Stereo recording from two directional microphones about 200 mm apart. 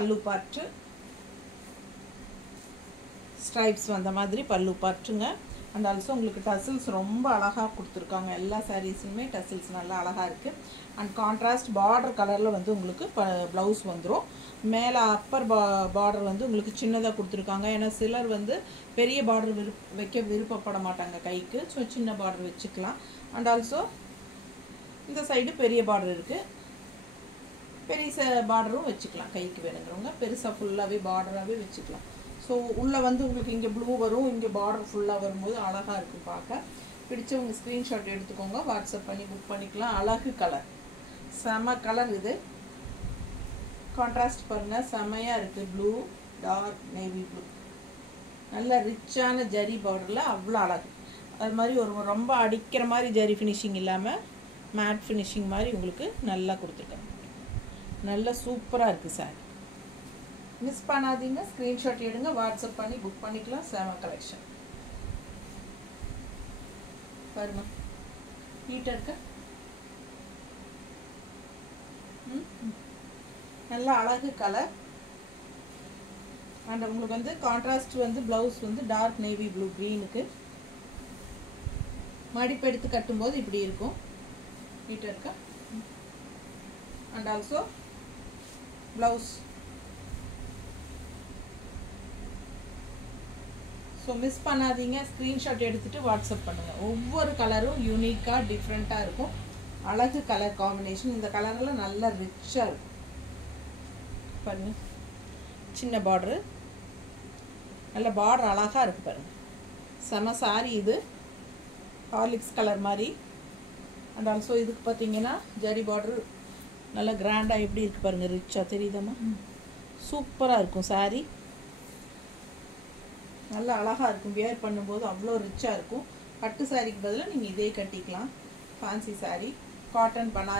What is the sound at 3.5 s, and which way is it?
Speech, 25° right (ahead or behind).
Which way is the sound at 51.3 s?
20° right (ahead or behind).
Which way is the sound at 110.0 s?
30° right (ahead or behind).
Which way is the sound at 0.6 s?
25° right (ahead or behind).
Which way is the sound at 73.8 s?
15° right (ahead or behind).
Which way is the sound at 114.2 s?
25° right (ahead or behind).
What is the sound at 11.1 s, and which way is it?
Speech, 20° right (ahead or behind).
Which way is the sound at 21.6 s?
25° right (ahead or behind).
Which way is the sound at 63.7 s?
20° right (ahead or behind).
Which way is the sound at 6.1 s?
25° right (ahead or behind).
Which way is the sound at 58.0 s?
30° right (ahead or behind).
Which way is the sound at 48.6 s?
25° right (ahead or behind).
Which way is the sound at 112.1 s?
25° right (ahead or behind).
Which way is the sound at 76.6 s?
20° right (ahead or behind).